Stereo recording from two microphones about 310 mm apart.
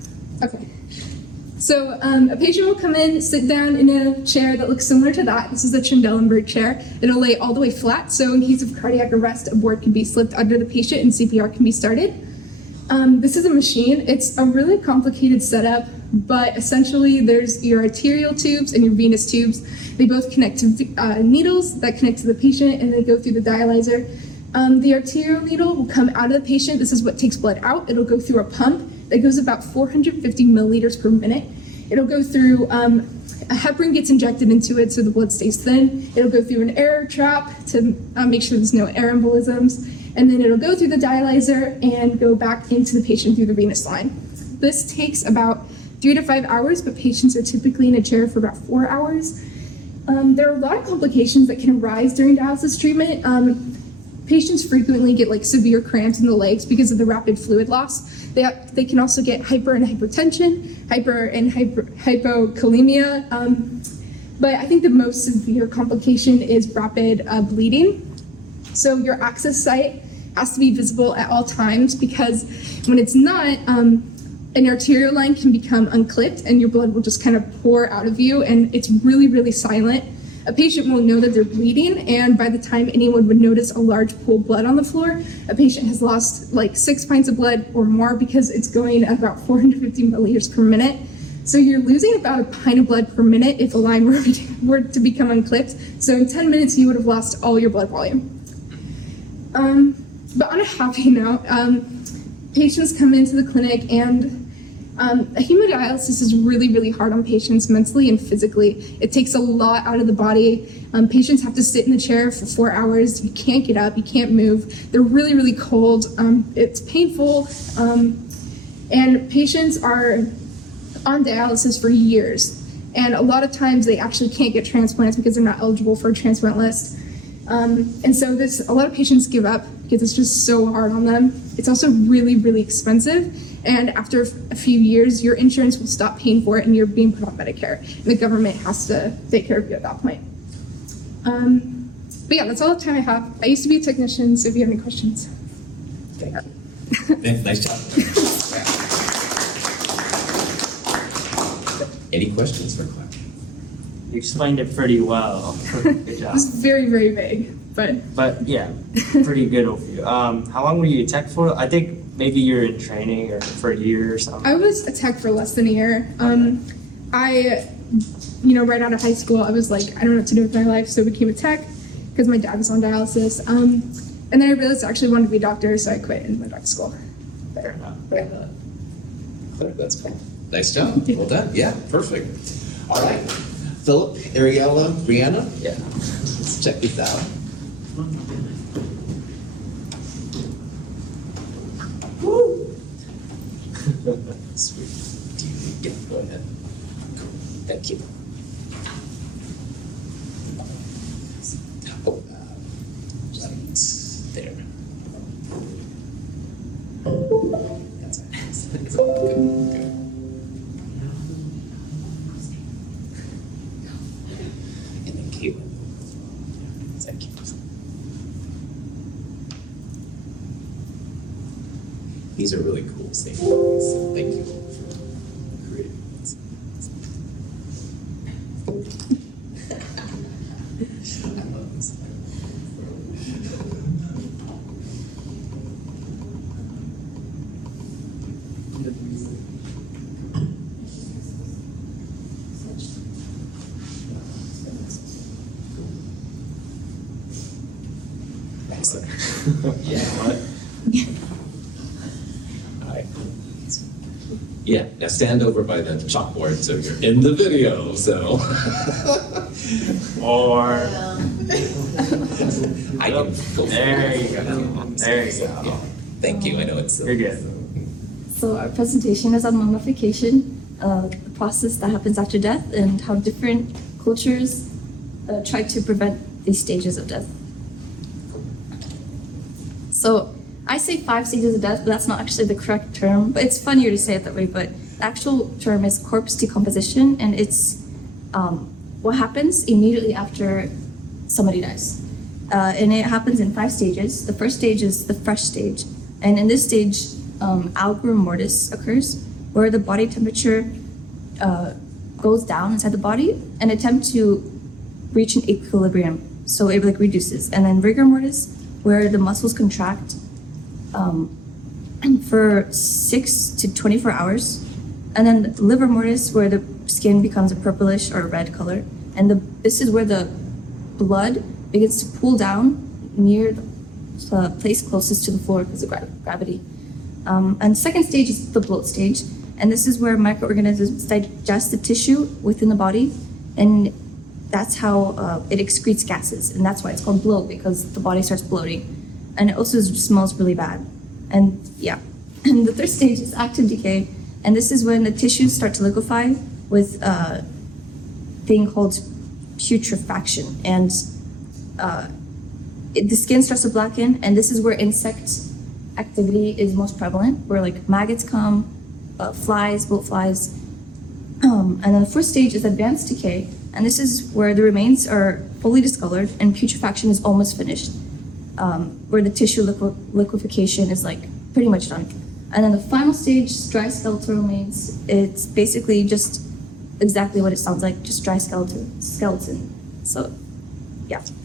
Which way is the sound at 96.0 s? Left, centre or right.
Centre.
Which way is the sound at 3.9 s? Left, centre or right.
Centre.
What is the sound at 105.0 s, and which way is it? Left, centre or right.
A woman's voice, left.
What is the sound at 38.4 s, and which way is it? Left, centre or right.
A woman's voice, centre.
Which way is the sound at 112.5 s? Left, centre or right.
Left.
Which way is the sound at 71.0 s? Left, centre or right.
Left.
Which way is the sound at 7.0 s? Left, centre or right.
Centre.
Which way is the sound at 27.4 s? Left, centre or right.
Left.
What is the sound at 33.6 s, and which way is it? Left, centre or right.
A woman's voice, left.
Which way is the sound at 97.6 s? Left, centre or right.
Left.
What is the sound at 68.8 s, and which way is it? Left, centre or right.
A woman's voice, left.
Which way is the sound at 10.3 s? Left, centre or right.
Centre.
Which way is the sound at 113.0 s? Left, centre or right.
Centre.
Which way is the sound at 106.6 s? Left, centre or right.
Left.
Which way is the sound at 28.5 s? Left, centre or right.
Centre.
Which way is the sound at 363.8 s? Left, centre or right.
Centre.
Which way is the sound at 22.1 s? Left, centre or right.
Centre.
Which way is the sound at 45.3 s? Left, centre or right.
Left.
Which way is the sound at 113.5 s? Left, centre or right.
Left.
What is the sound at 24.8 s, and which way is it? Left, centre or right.
A woman's voice, centre.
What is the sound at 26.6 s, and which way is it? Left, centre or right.
A woman's voice, centre.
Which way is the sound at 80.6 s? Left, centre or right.
Centre.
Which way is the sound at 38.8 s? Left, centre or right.
Left.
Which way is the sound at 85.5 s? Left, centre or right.
Centre.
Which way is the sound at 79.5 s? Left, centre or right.
Centre.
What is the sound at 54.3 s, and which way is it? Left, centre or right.
A woman's voice, centre.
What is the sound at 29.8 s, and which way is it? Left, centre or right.
A woman's voice, left.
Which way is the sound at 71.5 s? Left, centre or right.
Left.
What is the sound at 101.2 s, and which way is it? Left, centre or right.
A woman's voice, left.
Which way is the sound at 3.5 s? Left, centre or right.
Left.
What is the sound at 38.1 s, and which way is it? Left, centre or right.
A woman's voice, left.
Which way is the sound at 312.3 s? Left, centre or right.
Centre.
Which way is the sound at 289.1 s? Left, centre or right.
Centre.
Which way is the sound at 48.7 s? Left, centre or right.
Left.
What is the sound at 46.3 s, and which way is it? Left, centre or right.
A woman's voice, centre.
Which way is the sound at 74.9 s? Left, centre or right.
Left.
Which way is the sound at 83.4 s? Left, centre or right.
Centre.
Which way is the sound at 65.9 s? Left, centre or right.
Centre.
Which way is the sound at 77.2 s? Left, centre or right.
Left.